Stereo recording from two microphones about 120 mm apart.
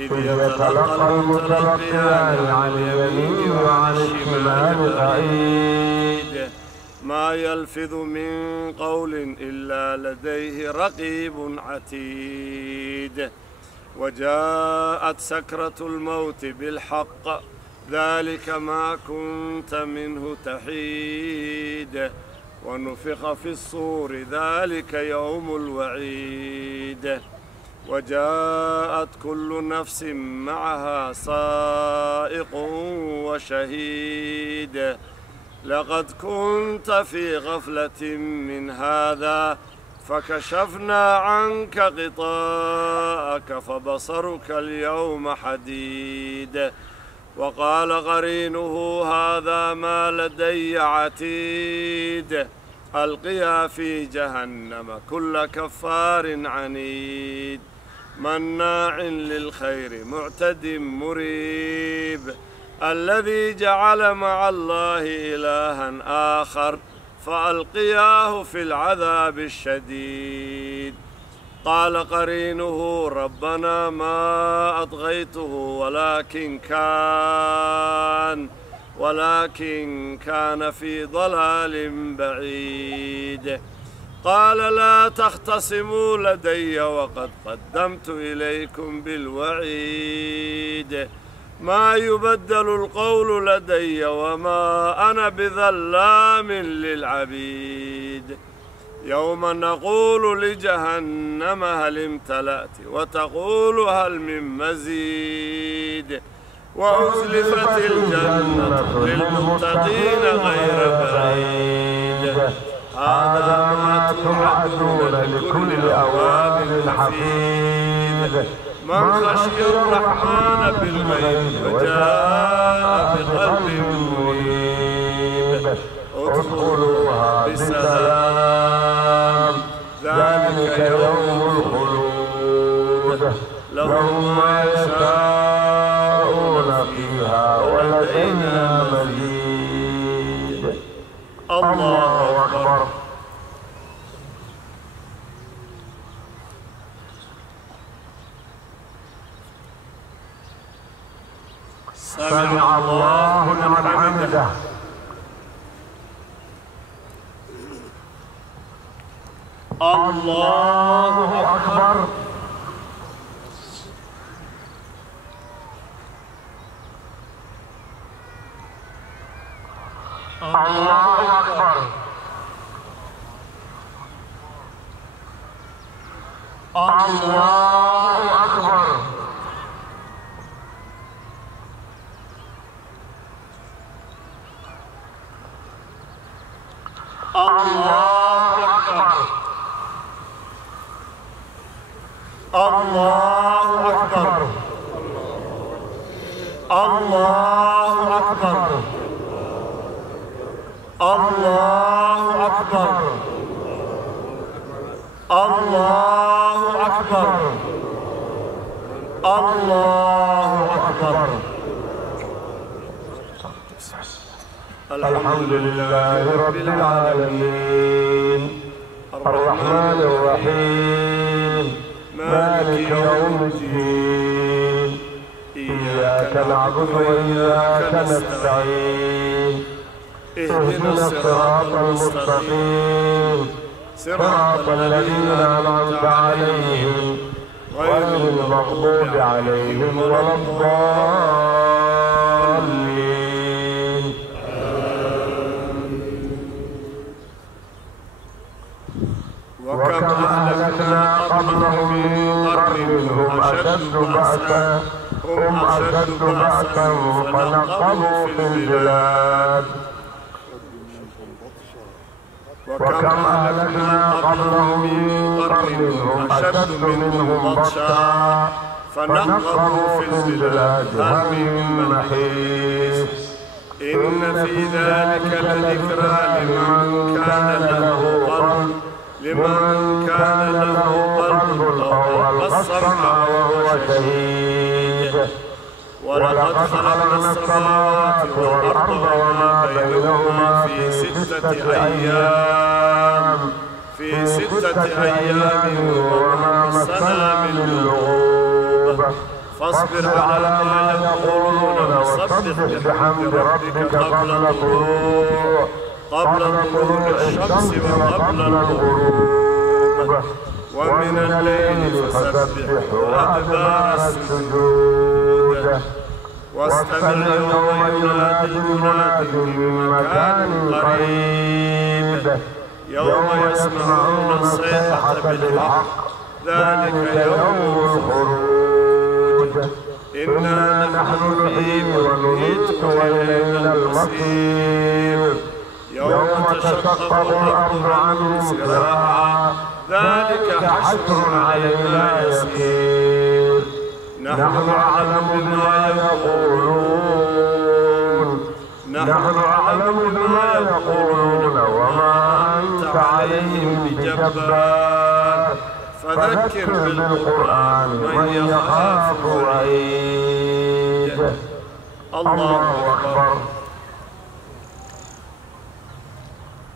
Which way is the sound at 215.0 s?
25° right (ahead or behind).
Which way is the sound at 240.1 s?
20° right (ahead or behind).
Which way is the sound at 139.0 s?
15° right (ahead or behind).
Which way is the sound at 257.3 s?
15° right (ahead or behind).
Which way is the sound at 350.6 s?
25° right (ahead or behind).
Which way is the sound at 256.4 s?
20° right (ahead or behind).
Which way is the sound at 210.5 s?
25° right (ahead or behind).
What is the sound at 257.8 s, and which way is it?
Mantra, 20° right (ahead or behind).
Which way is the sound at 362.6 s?
20° right (ahead or behind).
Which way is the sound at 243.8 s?
15° right (ahead or behind).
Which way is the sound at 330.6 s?
20° right (ahead or behind).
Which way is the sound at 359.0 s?
20° right (ahead or behind).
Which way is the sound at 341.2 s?
15° right (ahead or behind).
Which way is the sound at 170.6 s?
15° right (ahead or behind).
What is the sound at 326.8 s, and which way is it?
A man's voice, 15° right (ahead or behind).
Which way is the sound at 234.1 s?
15° right (ahead or behind).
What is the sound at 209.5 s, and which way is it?
Speech, 20° right (ahead or behind).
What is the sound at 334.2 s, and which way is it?
Mantra, 15° right (ahead or behind).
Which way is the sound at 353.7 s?
20° right (ahead or behind).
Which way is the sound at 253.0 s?
15° right (ahead or behind).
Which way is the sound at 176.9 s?
15° right (ahead or behind).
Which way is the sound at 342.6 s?
15° right (ahead or behind).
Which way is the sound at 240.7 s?
15° right (ahead or behind).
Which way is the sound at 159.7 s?
5° right (ahead or behind).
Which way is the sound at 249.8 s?
15° right (ahead or behind).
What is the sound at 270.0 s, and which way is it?
A man's voice, 15° right (ahead or behind).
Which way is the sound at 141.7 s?
15° right (ahead or behind).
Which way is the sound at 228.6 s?
20° right (ahead or behind).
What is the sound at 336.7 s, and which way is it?
A man's voice, 20° right (ahead or behind).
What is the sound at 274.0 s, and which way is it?
A man's voice, 15° right (ahead or behind).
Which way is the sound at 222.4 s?
20° right (ahead or behind).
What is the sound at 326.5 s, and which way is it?
Mantra, centre (ahead or behind).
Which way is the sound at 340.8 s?
25° right (ahead or behind).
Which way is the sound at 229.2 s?
25° right (ahead or behind).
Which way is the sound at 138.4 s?
15° right (ahead or behind).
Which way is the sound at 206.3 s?
Centre (ahead or behind).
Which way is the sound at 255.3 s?
Centre (ahead or behind).